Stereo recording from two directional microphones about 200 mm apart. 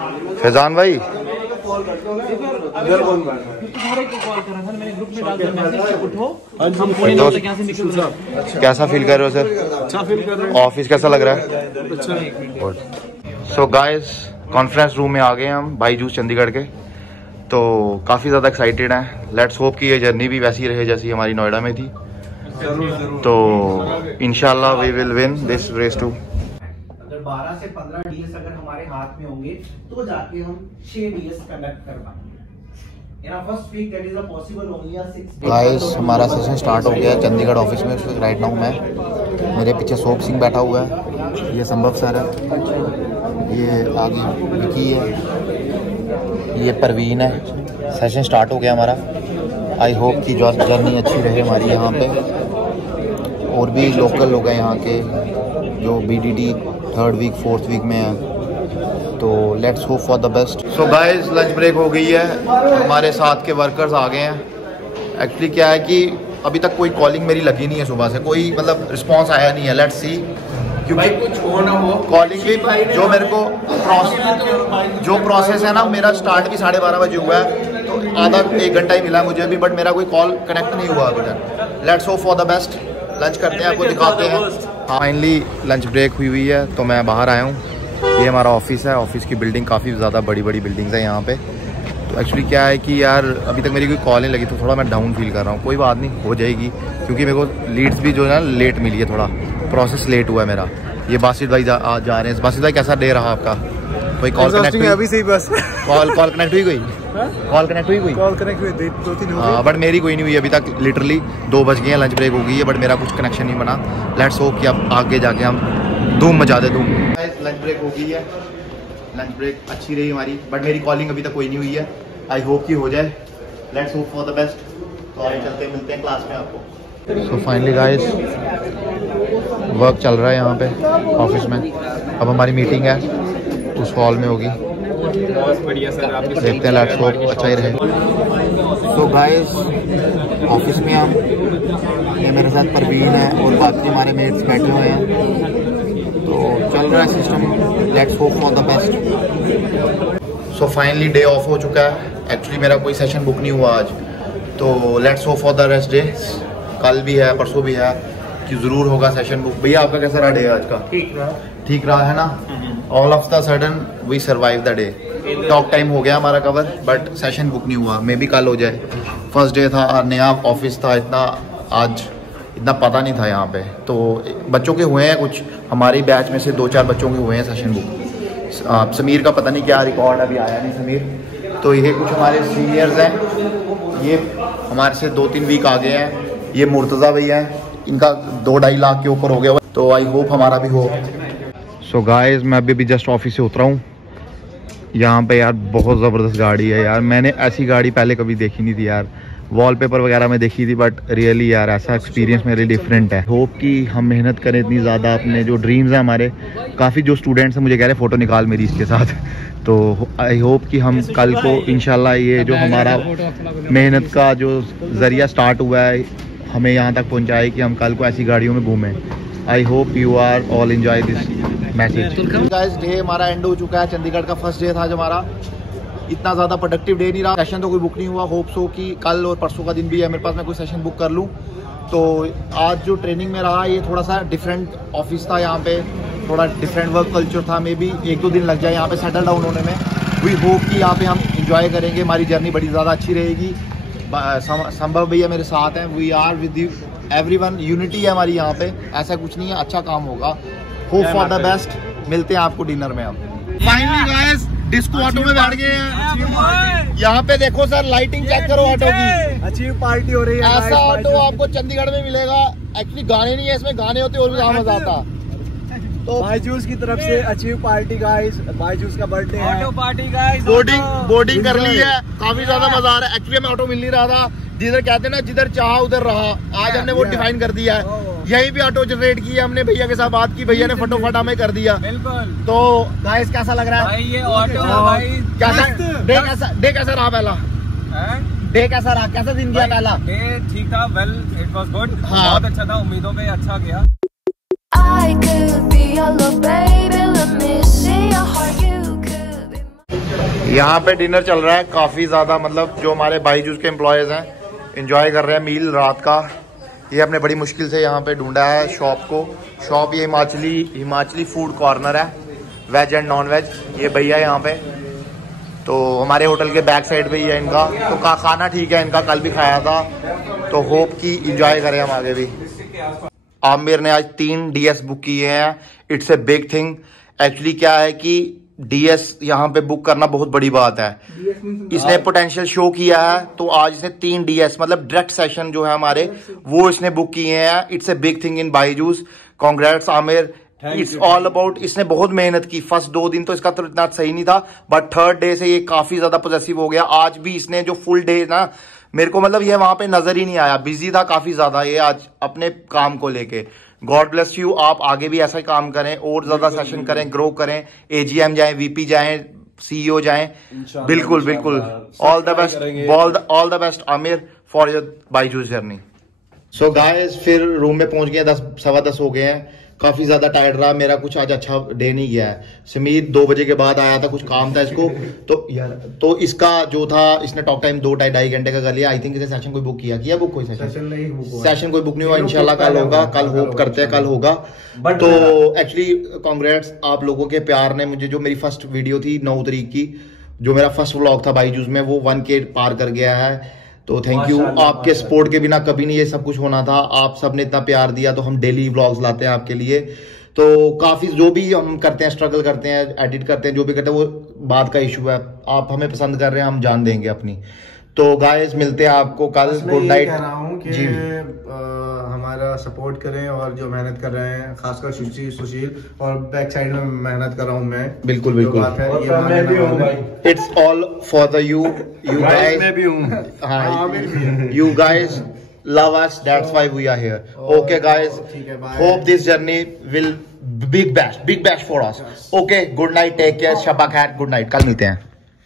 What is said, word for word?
फैजान भाई कैसा फील कर रहे हो सर? अच्छा फील कर रहे हो। ऑफिस कैसा लग रहा है? सो गाइस कॉन्फ्रेंस रूम में आ गए हम बाईजूस चंडीगढ़ के, तो काफ़ी ज़्यादा एक्साइटेड हैं। लेट्स होप कि ये जर्नी भी वैसी रहे जैसी हमारी नोएडा में थी। तो इंशाल्लाह we will win this raise to. अगर बारह से पंद्रह डीएस अगर हमारे हाथ में होंगे तो जाके हम छह डीएस कंडक्ट कर पाएंगे। गाइस हमारा सेशन स्टार्ट हो गया चंडीगढ़ ऑफिस में। राइट नाउ मैं, मेरे पीछे सोप सिंह बैठा हुआ है, ये संभव सर है, ये आगे विकी है, ये परवीन है। सेशन स्टार्ट हो गया हमारा। आई होप कि जो जर्नी अच्छी रहे हमारी यहाँ पे। और भी लोकल लोग हैं यहाँ के जो बीडीटी थर्ड वीक फोर्थ वीक में है, तो let's hope for the best. So guys lunch break हो गई है, हमारे साथ के वर्कर्स आ गए हैं। एक्चुअली क्या है कि अभी तक कोई कॉलिंग मेरी लगी नहीं है सुबह से, कोई मतलब रिस्पांस आया नहीं है। लेट्स सी, क्योंकि कुछ हो ना हो कॉलिंग भी जो मेरे को प्रोसेस जो प्रोसेस है ना, मेरा स्टार्ट भी साढ़े बारह बजे हुआ है, तो आधा एक घंटा ही मिला है मुझे अभी, बट मेरा कोई कॉल कनेक्ट नहीं हुआ अभी तक। Let's hope for the best. Lunch करते हैं, आपको दिखाते हैं। फाइनली लंच ब्रेक हुई हुई है तो मैं बाहर आया हूँ। ये हमारा ऑफिस है। ऑफिस की बिल्डिंग काफ़ी ज़्यादा बड़ी बड़ी बिल्डिंग्स है यहाँ पे। तो एक्चुअली क्या है कि यार अभी तक मेरी कोई कॉल नहीं लगी, तो थोड़ा मैं डाउन फील कर रहा हूँ। कोई बात नहीं, हो जाएगी, क्योंकि मेरे को लीड्स भी जो है ना लेट मिली है, थोड़ा प्रोसेस लेट हुआ है मेरा। ये बासित भाई जा, आ, जा रहे हैं। बासित भाई कैसा डे रहा आपका? कोई कॉल कनेक्ट हुई? अभी सही बस कॉल कॉल कनेक्ट हुई? कोई कॉल कनेक्ट हुई? कोई कॉल कनेक्ट हुई दो तीन हो गई। हाँ, बट मेरी कोई नहीं हुई अभी तक। लिटरली दो बज गए हैं, लंच ब्रेक हो गई है, बट मेरा कुछ कनेक्शन नहीं बना। लेट्स होप कि अब आगे जाके हम धूम मचा दे धूम। लंच ब्रेक हो गई है, लंच ब्रेक अच्छी रही हमारी, बट मेरी कॉलिंग अभी तक कोई नहीं हुई है। आई होप कि हो जाए। Let's hope for the best. तो आगे चलते मिलते हैं क्लास में आपको। सो फाइनली गाइस वर्क चल रहा है यहाँ पे ऑफिस में। अब हमारी मीटिंग है उस हॉल में होगी। बहुत बढ़िया सर, आपके देखते हैं। लेट्स होप अच्छा ही रहे। सो गाइस ऑफिस में हम, ये मेरे साथ परवीन है और बाकी हमारे मेट्स बैठे हुए हैं, तो चल रहा है system. Let's hope for the best. So finally day of हो चुका है। एक्चुअली मेरा कोई सेशन बुक नहीं हुआ आज, तो let's hope for the rest day. कल भी है, परसों भी है कि ज़रूर होगा सेशन बुक। भैया आपका कैसा रहा डे आज का? ठीक रहा। ठीक रहा है ना? All of the sudden we survive the day. Talk time हो गया हमारा कवर, बट सेशन बुक नहीं हुआ। मे बी कल हो जाए। फर्स्ट डे था, नया ऑफिस था, इतना आज इतना पता नहीं था यहाँ पे। तो बच्चों के हुए हैं कुछ, हमारी बैच में से दो चार बच्चों के हुए हैं सेशन बुक। आप समीर का पता नहीं क्या रिकॉर्ड अभी आया नहीं समीर। तो ये कुछ हमारे सीनियर्स हैं, ये हमारे से दो तीन वीक आगे हैं। ये मुर्तज़ा भैया हैं, इनका दो ढाई लाख के ऊपर हो गया, तो आई होप हमारा भी हो। सो so गाइस मैं अभी भी जस्ट ऑफिस से उतरा हूँ। यहाँ पे यार बहुत ज़बरदस्त गाड़ी है यार, मैंने ऐसी गाड़ी पहले कभी देखी नहीं थी यार। वॉलपेपर वगैरह में देखी थी, बट रियली यार ऐसा एक्सपीरियंस मेरे लिए डिफरेंट है। होप कि हम मेहनत करें इतनी ज़्यादा, अपने जो ड्रीम्स हैं हमारे। काफ़ी जो स्टूडेंट्स हैं मुझे कह रहे हैं फ़ोटो निकाल मेरी इसके साथ, तो आई होप कि हम कल को इंशाल्लाह ये जो हमारा मेहनत का जो ज़रिया स्टार्ट हुआ है हमें यहाँ तक पहुँचाए कि हम कल को ऐसी गाड़ियों में घूमें। I hope you are all enjoy this message. Guys day हमारा एंड हो चुका है। चंडीगढ़ का फर्स्ट डे था जो हमारा, इतना ज़्यादा प्रोडक्टिव डे नहीं रहा। सेशन तो कोई बुक नहीं हुआ। होप सो कि कल और परसों का दिन भी है मेरे पास, मैं कोई सेशन बुक कर लूँ। तो आज जो ट्रेनिंग में रहा ये थोड़ा सा डिफरेंट ऑफिस था, यहाँ पे थोड़ा डिफरेंट वर्क कल्चर था। मे बी एक दो दिन लग जाए यहाँ पे सेटल डाउन होने में। वी होप कि यहाँ पे हम इंजॉय करेंगे, हमारी जर्नी बड़ी ज़्यादा अच्छी रहेगी। संभव भैया मेरे साथ हैं, we are with you everyone, unity है हमारी यहाँ पे, ऐसा कुछ नहीं है, अच्छा काम होगा। Hope for the best. मिलते हैं आपको डिनर में। हम फाइनली गाइस डिस्को ऑटो में बैठ गए हैं। यहाँ पे देखो सर, लाइटिंग चेक करो ऑटो की, अच्छी पार्टी हो रही है। ऐसा ऑटो आपको चंडीगढ़ में मिलेगा। एक्चुअली गाने नहीं है इसमें, गाने होते और भी ज़्यादा मजा आता। तो बायजूस की तरफ से अचीव पार्टी गाइस, बायजूस का बर्थडे है। Auto party guys, boarding boarding कर ली है, काफी ज्यादा मजा आ रहा है। एक्चुअली हमें ऑटो मिल नहीं रहा था, जिधर कहते हैं ना जिधर चाहा उधर रहा, आज हमने वो डिफाइन कर दिया है। यही भी ऑटो जनरेट की है हमने, भैया के साथ बात की, भैया ने फटोफट हमें कर दिया। बिल्कुल। तो गाइस कैसा लग रहा है भाई ये ऑटो? भाई कैसा डे कैसा डे कैसा रहा पहला? डे कैसा रहा, कैसा दिन गया पहला? डे ठीक था, वेल इट वाज गुड, बहुत अच्छा था, उम्मीदों पे अच्छा गया। I could be your little baby, let me see your heart, you could be। यहाँ पे डिनर चल रहा है, काफी ज्यादा मतलब जो हमारे बायजूस के एम्प्लॉयज हैं एंजॉय कर रहे हैं मील रात का। ये हमने बड़ी मुश्किल से यहाँ पे ढूंढा है शॉप को। शॉप ये हिमाचली हिमाचली फूड कॉर्नर है, वेज एंड नॉन वेज। ये भैया यहाँ पे, तो हमारे होटल के बैक साइड पे ही है इनका। तो का खाना ठीक है इनका, कल भी खाया था। तो होप कि इंजॉय करें हम आगे भी। आमिर ने आज तीन डीएस बुक किए हैं, it's a big thing. Actually क्या है कि डीएस यहाँ पे बुक करना बहुत बड़ी बात है। इसने पोटेंशियल शो किया है, तो आज इसने तीन डीएस मतलब डायरेक्ट सेशन जो है हमारे वो इसने बुक किए हैं। It's a big thing in Byju's. Congrats Aamir, it's all about. इसने बहुत मेहनत की। फर्स्ट दो दिन तो इसका तो इतना सही नहीं था, बट थर्ड डे से ये काफी ज्यादा पॉजिटिव हो गया। आज भी इसने जो फुल डे ना, मेरे को मतलब ये वहां पे नजर ही नहीं आया, बिजी था काफी ज्यादा ये आज अपने काम को लेके। गॉड ब्लेस यू, आप आगे भी ऐसा ही काम करें और ज्यादा सेशन करें, ग्रो करें, एजीएम जाएं, वीपी जाएं, सीईओ जाएं। बिल्कुल बिल्कुल, all the best, all the best Aamir for your Byju's journey. So guys फिर रूम में पहुंच गए, दस सवा दस हो गए हैं। काफी ज्यादा टायर्ड रहा मेरा, कुछ आज अच्छा डे नहीं गया है। समीर दो बजे के बाद आया था, कुछ काम था इसको, तो यार तो इसका जो था इसने टॉक टाइम दो ढाई ढाई घंटे का कर लिया। आई थिंक इसने सेशन कोई बुक किया किया बुक कोई सेशन सेशन नहीं बुक सेशन कोई बुक नहीं हुआ। इंशाल्लाह कल होगा, कल होप करते हैं कल होगा। तो एक्चुअली कांग्रेट्स आप लोगों के प्यार ने मुझे, जो मेरी फर्स्ट वीडियो थी नौ तारीख की, जो मेरा फर्स्ट व्लॉग था बायजूस में, वो वन के पार कर गया है। तो थैंक यू। आपके सपोर्ट के बिना कभी नहीं ये सब कुछ होना था। आप सबने इतना प्यार दिया, तो हम डेली व्लॉग्स लाते हैं आपके लिए। तो काफी जो भी हम करते हैं, स्ट्रगल करते हैं, एडिट करते हैं, जो भी करते हैं, वो बात का इशू है। आप हमें पसंद कर रहे हैं, हम जान देंगे अपनी। तो गाइस मिलते हैं आपको कल। Good night. कह रहा हूँ कि हमारा सपोर्ट करें, और जो मेहनत कर रहे हैं खासकर सुशील सुशील और बैक साइड में मेहनत कर रहा हूँ मैं। बिल्कुल बिल्कुल, it's all for the you you guys. मैं भी हूँ, हाँ you guys love us, that's why we are here. Okay guys, hope this journey will big bash big bash for us. Okay, good night, take care, शब्बा खैर, good night, कल मिलते हैं।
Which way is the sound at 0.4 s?
10° left (ahead or behind).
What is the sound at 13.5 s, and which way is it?
A man's voice, 10° left (ahead or behind).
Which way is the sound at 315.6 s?
15° left (ahead or behind).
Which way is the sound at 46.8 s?
30° right (ahead or behind).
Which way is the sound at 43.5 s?
15° left (ahead or behind).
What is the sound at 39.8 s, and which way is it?
A man's voice, centre (ahead or behind).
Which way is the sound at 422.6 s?
50° left (ahead or behind).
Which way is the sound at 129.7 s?
5° left (ahead or behind).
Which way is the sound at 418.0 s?
25° left (ahead or behind).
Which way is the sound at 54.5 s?
5° right (ahead or behind).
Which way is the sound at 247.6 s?
Centre (ahead or behind).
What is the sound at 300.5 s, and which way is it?
A man's voice, 10° left (ahead or behind).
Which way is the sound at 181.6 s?
Centre (ahead or behind).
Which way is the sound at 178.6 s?
5° right (ahead or behind).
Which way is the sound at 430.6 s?
25° left (ahead or behind).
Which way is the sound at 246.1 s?
45° left (ahead or behind).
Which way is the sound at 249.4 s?
25° left (ahead or behind).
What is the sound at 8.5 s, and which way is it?
A man's voice, 10° left (ahead or behind).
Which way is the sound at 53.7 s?
25° right (ahead or behind).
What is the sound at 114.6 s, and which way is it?
Speech, centre (ahead or behind).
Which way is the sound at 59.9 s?
5° right (ahead or behind).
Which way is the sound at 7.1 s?
5° left (ahead or behind).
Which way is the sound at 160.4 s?
10° left (ahead or behind).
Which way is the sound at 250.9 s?
Centre (ahead or behind).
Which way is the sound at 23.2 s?
10° left (ahead or behind).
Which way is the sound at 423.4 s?
20° left (ahead or behind).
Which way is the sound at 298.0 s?
Centre (ahead or behind).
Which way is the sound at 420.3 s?
30° left (ahead or behind).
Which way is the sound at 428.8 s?
30° left (ahead or behind).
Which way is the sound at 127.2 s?
5° left (ahead or behind).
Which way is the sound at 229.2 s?
Centre (ahead or behind).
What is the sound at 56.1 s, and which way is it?
Speech, 30° left (ahead or behind).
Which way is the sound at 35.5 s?
Centre (ahead or behind).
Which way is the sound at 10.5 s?
10° left (ahead or behind).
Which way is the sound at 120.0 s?
Centre (ahead or behind).